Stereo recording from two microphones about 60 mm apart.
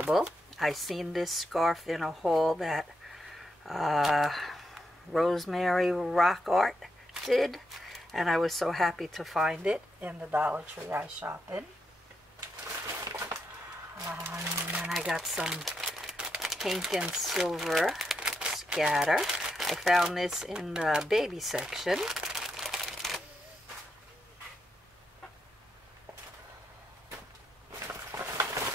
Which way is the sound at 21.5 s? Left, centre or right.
Centre.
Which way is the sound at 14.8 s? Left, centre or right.
Centre.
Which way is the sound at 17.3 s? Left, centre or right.
Centre.